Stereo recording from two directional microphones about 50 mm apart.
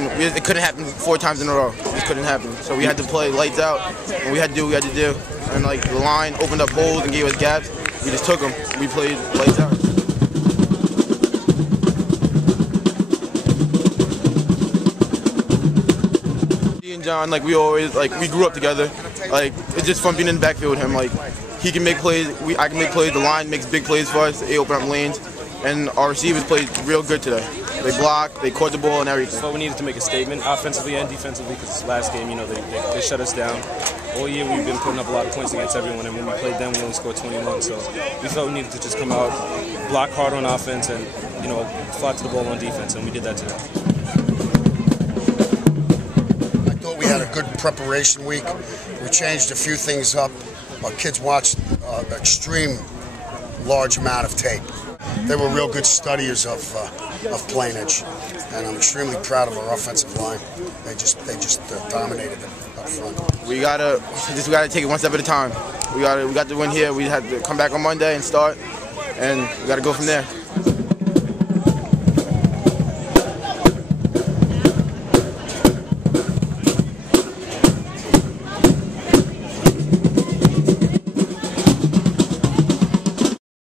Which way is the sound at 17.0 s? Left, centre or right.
Centre.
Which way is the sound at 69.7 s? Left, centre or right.
Centre.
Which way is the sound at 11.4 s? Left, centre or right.
Centre.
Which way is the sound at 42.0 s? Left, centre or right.
Centre.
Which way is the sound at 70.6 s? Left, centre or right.
Centre.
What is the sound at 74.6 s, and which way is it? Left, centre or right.
Fireworks, right.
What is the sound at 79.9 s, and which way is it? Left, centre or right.
Music, right.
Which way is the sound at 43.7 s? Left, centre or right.
Right.